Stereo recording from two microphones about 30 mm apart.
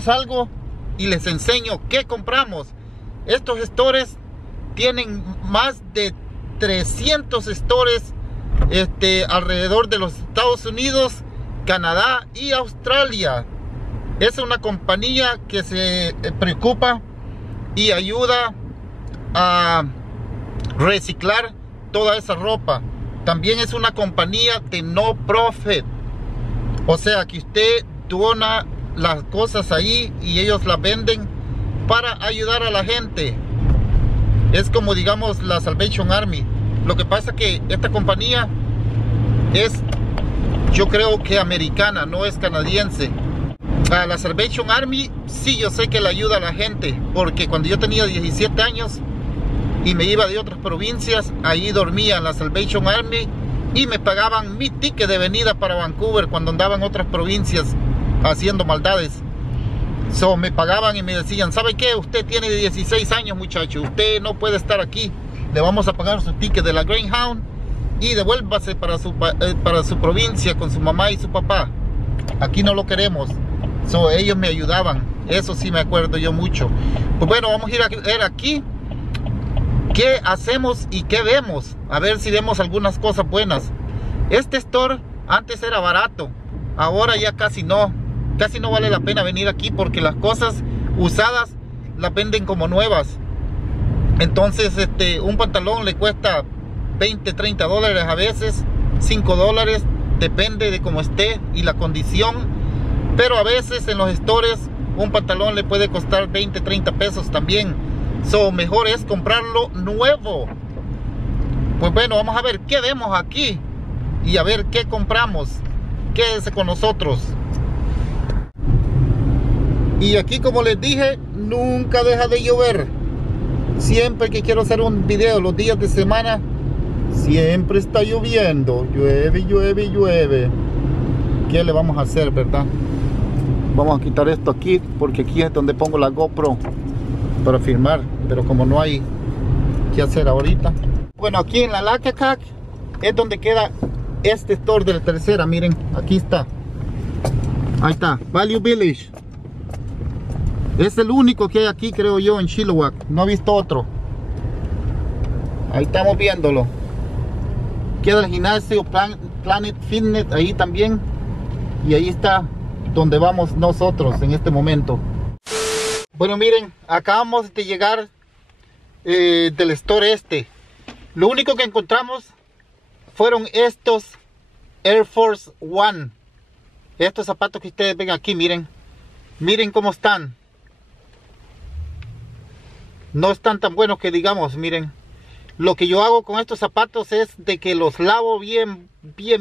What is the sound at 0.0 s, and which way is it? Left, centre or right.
Speech, left.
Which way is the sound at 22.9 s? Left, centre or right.
Centre.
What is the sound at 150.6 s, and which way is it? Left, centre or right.
Speech, centre.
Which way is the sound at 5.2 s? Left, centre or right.
Left.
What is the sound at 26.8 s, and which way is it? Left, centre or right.
Speech, left.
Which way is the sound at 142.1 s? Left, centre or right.
Centre.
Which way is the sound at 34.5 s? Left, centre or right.
Centre.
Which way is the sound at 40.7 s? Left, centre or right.
Centre.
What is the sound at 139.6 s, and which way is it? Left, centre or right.
Vehicle, centre.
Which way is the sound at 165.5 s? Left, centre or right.
Centre.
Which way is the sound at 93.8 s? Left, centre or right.
Centre.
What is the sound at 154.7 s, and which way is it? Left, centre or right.
Vehicle, centre.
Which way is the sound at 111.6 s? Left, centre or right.
Centre.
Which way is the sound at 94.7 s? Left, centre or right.
Centre.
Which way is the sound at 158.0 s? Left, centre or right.
Centre.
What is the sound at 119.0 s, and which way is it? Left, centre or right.
Speech, centre.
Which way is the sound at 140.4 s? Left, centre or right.
Centre.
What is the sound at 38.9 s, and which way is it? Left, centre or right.
Vehicle, centre.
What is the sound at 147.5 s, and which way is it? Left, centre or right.
Vehicle, centre.